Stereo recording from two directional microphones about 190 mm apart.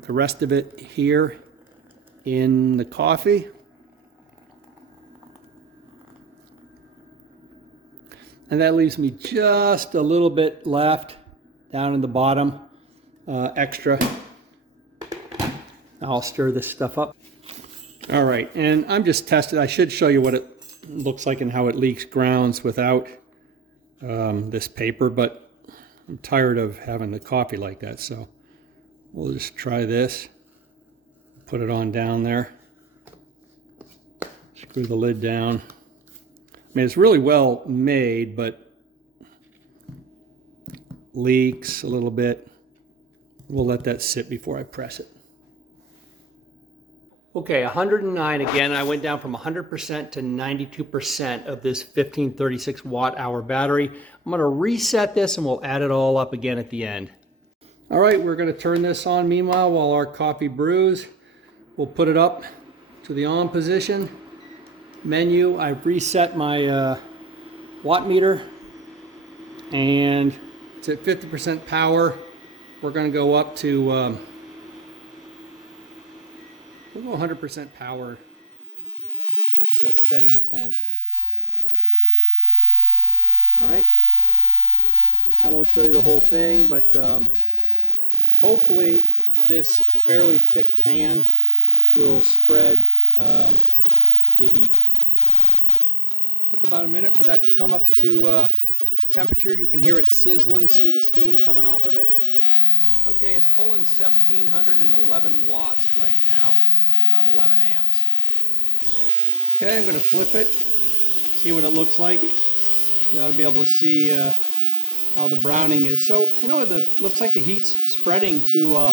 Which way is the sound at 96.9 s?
45° right (ahead or behind).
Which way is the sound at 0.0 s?
60° right (ahead or behind).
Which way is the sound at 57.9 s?
60° right (ahead or behind).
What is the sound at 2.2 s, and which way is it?
Speech, 50° right (ahead or behind).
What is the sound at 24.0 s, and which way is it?
Speech, 50° right (ahead or behind).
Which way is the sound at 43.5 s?
55° right (ahead or behind).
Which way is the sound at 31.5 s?
50° right (ahead or behind).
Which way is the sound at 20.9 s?
40° right (ahead or behind).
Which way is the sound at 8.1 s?
60° right (ahead or behind).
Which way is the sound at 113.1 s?
40° right (ahead or behind).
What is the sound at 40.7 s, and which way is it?
Speech, 50° right (ahead or behind).